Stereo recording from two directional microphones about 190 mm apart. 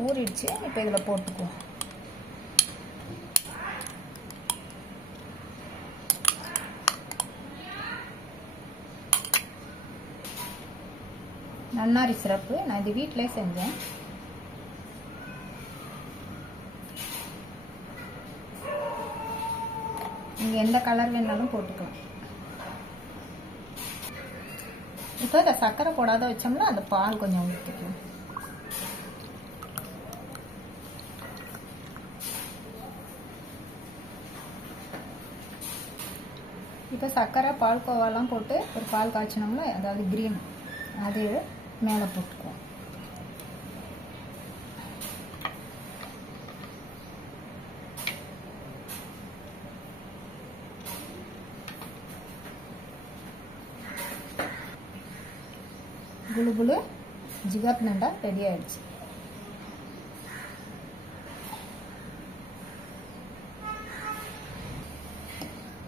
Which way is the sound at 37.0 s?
25° left (ahead or behind).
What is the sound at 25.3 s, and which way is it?
A woman's voice, 25° right (ahead or behind).